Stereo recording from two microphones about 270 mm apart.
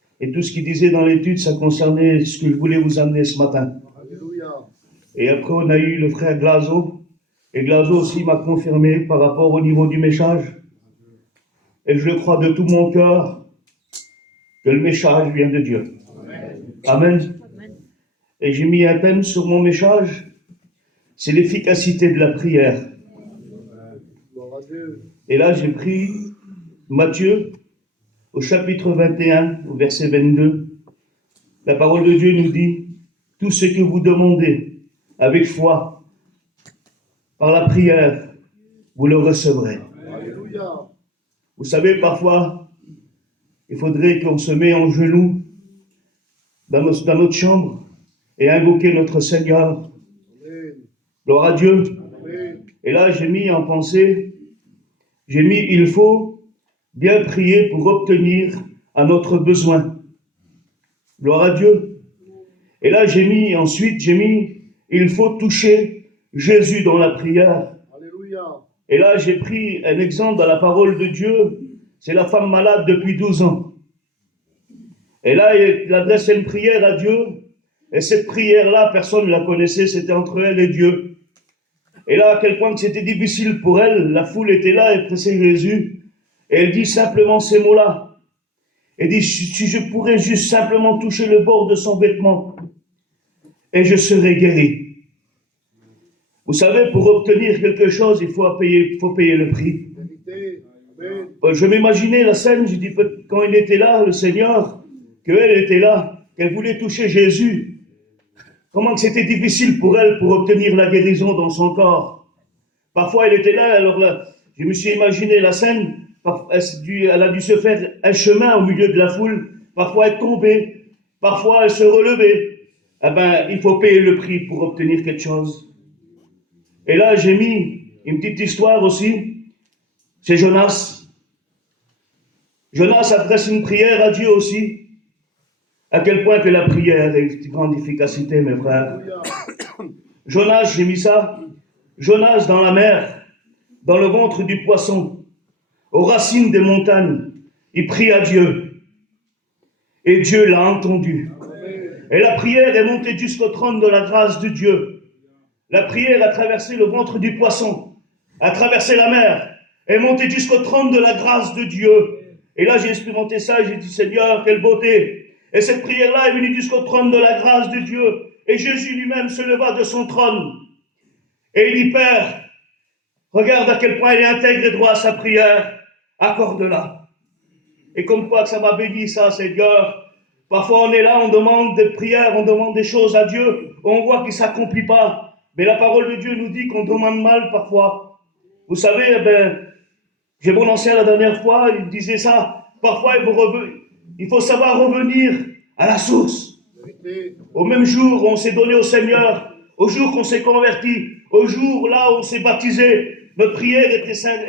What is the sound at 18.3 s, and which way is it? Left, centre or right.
Speech, right.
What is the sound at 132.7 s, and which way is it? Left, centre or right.
A man's voice, right.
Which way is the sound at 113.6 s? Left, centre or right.
Right.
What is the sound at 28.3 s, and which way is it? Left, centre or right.
A man's voice, right.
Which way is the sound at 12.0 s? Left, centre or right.
Right.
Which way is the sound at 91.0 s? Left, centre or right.
Right.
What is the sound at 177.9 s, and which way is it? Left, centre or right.
A man's voice, right.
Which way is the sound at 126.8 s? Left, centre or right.
Right.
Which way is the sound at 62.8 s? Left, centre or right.
Right.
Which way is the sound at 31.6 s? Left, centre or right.
Right.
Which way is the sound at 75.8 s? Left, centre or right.
Right.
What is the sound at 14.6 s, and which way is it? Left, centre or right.
Speech, right.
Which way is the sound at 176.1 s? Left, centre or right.
Right.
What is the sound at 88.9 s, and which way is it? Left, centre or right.
A man's voice, right.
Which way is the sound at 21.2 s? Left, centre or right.
Right.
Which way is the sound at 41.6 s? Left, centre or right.
Right.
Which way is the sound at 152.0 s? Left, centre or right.
Right.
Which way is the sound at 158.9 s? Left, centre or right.
Right.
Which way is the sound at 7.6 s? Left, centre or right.
Right.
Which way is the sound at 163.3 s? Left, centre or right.
Right.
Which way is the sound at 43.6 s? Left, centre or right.
Right.